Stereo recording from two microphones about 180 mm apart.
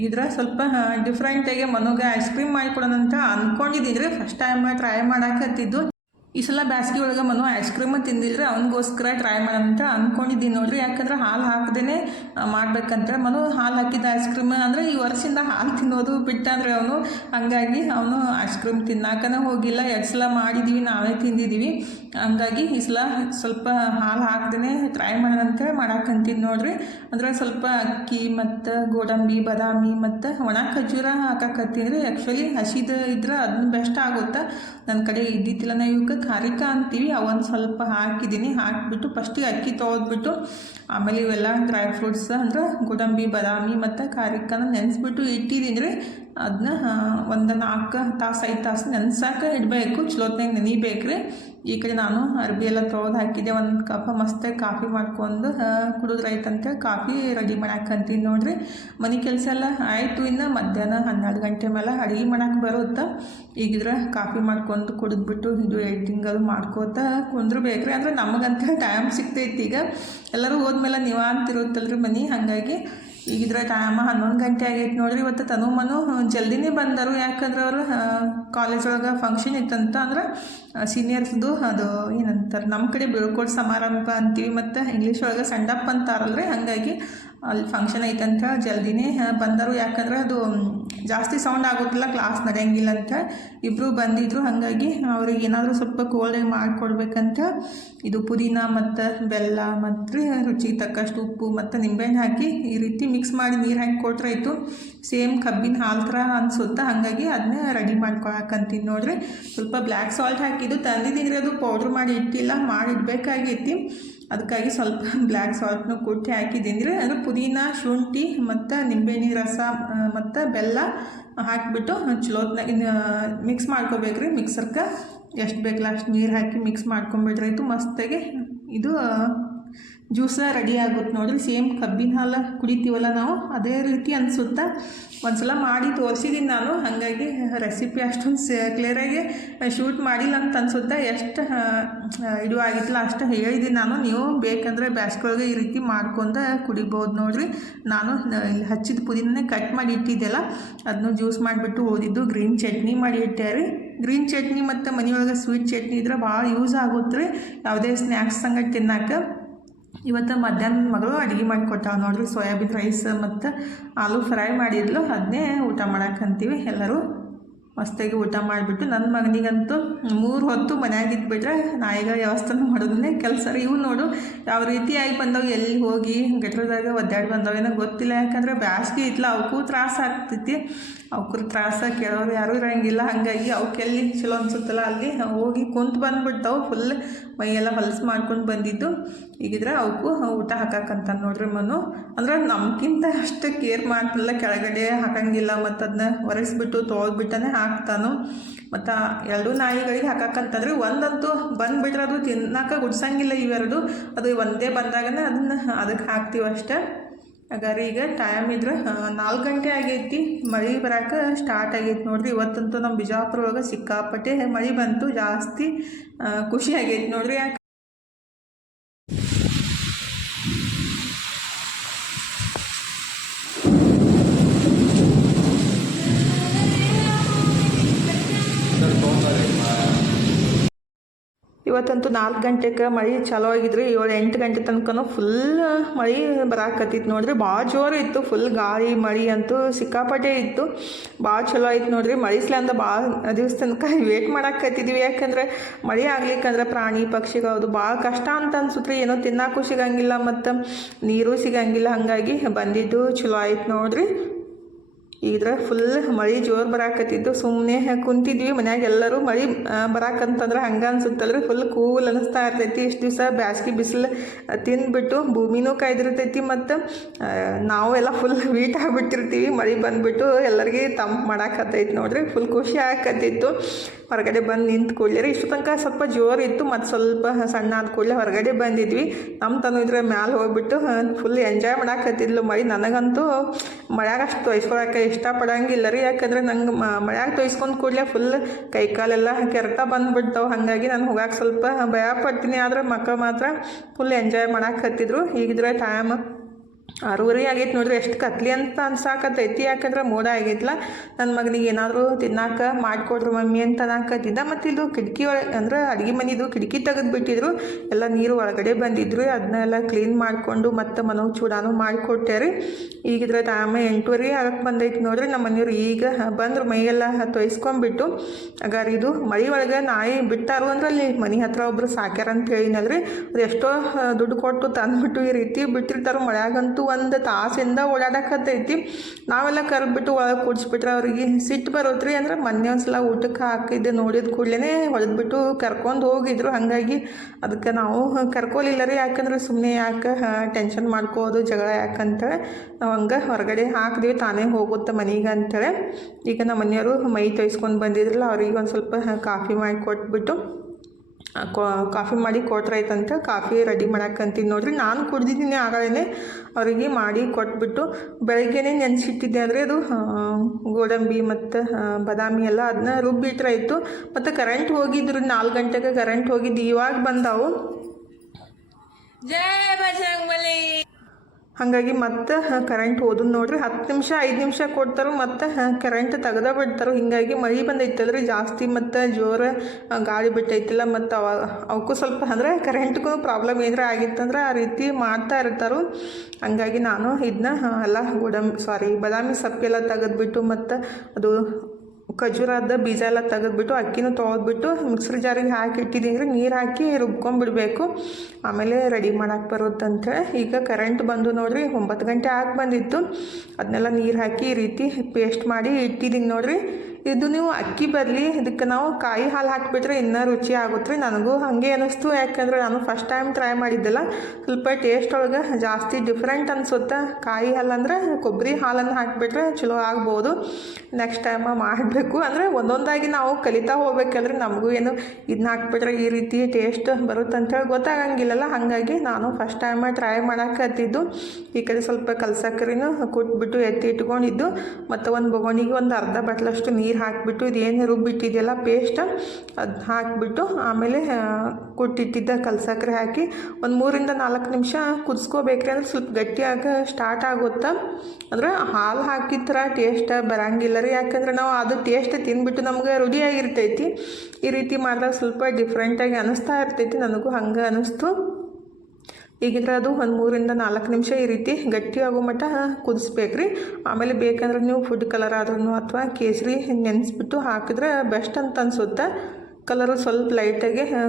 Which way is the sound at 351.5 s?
5° right (ahead or behind).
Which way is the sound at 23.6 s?
25° right (ahead or behind).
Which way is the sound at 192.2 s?
15° right (ahead or behind).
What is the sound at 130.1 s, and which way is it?
A woman's voice, 20° right (ahead or behind).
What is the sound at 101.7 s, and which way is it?
A woman's voice, 20° right (ahead or behind).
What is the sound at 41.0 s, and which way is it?
A woman's voice, 25° right (ahead or behind).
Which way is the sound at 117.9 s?
20° right (ahead or behind).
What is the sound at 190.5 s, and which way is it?
A woman's voice, 15° right (ahead or behind).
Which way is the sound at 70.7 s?
20° right (ahead or behind).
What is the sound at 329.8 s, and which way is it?
A woman's voice, 5° right (ahead or behind).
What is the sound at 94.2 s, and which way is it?
A woman's voice, 20° right (ahead or behind).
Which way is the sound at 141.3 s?
15° right (ahead or behind).